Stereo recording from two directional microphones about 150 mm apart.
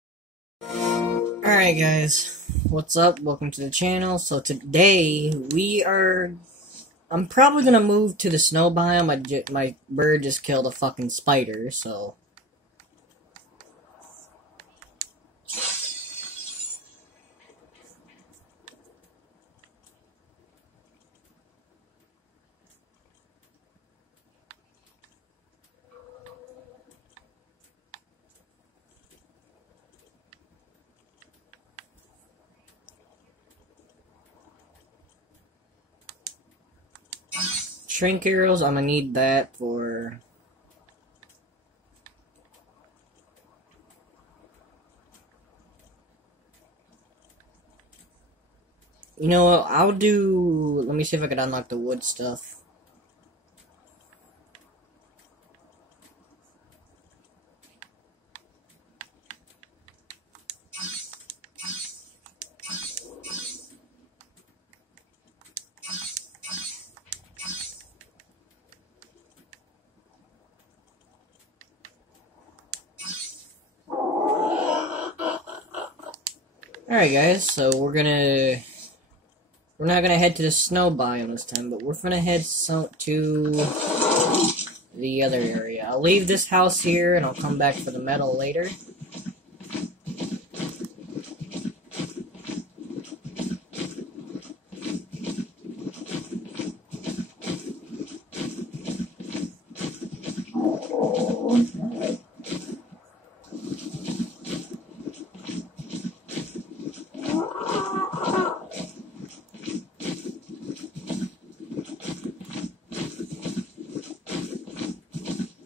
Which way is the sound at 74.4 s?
10° right (ahead or behind).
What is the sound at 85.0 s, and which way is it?
Speech, 60° right (ahead or behind).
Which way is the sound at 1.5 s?
55° right (ahead or behind).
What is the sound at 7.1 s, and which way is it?
Speech, 60° right (ahead or behind).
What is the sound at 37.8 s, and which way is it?
Speech, 60° right (ahead or behind).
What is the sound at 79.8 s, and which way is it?
Speech, 60° right (ahead or behind).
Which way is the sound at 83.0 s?
70° right (ahead or behind).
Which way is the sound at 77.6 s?
55° right (ahead or behind).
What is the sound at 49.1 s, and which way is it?
Speech, 60° right (ahead or behind).